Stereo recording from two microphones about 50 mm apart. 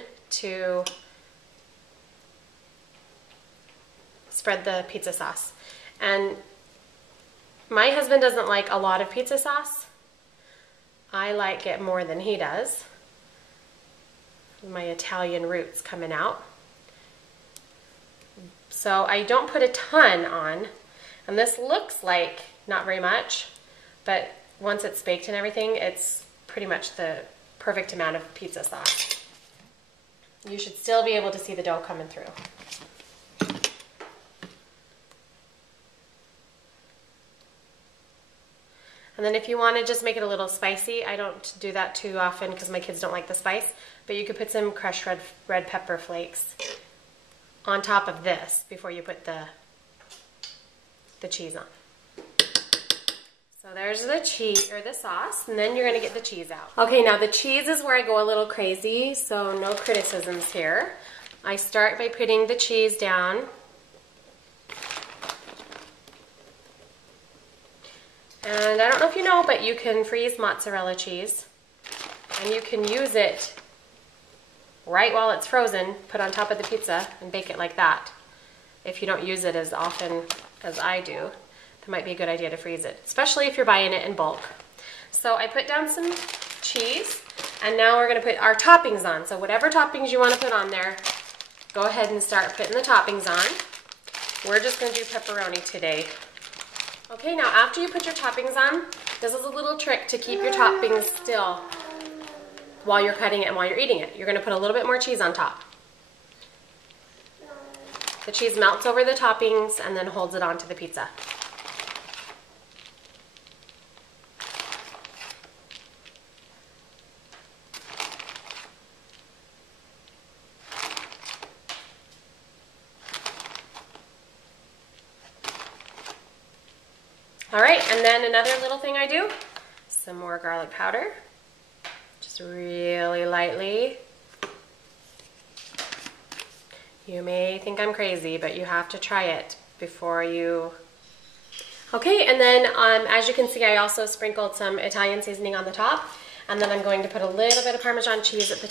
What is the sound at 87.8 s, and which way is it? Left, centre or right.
A woman's voice, left.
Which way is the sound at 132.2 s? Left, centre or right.
Left.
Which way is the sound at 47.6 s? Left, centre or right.
Centre.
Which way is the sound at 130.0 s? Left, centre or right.
Left.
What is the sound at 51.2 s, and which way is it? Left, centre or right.
A woman's voice, centre.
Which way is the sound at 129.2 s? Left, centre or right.
Centre.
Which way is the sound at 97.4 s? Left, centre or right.
Centre.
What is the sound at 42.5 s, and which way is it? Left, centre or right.
A woman's voice, centre.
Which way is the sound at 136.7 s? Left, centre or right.
Left.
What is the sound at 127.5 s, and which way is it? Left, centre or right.
A woman's voice, left.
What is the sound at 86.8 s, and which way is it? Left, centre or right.
Crumpling, centre.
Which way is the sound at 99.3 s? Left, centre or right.
Left.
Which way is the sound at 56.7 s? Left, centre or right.
Left.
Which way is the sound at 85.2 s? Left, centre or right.
Left.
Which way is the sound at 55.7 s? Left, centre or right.
Left.